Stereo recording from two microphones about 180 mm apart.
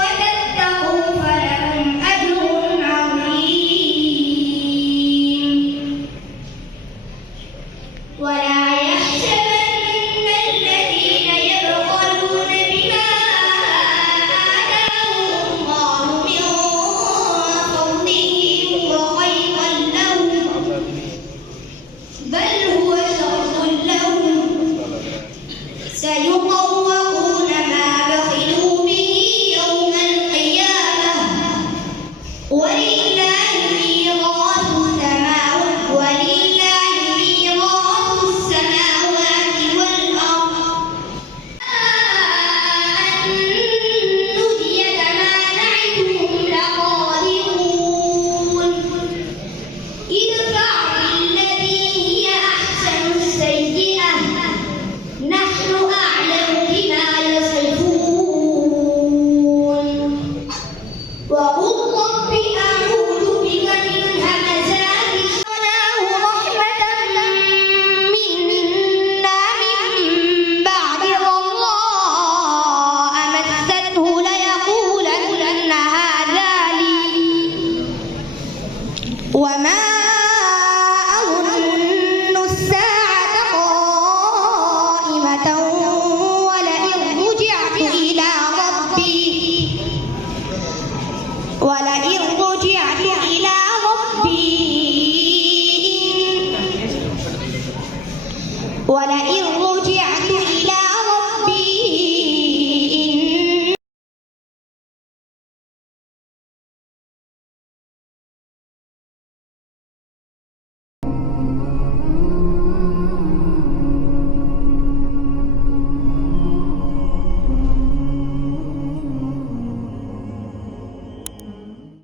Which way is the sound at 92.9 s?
35° right (ahead or behind).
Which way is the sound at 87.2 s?
50° right (ahead or behind).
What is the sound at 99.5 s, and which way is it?
Music, 40° right (ahead or behind).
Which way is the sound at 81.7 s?
45° right (ahead or behind).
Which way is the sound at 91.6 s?
40° right (ahead or behind).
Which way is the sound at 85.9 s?
50° right (ahead or behind).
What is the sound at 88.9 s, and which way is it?
Music, 45° right (ahead or behind).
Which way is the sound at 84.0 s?
25° right (ahead or behind).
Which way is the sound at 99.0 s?
40° right (ahead or behind).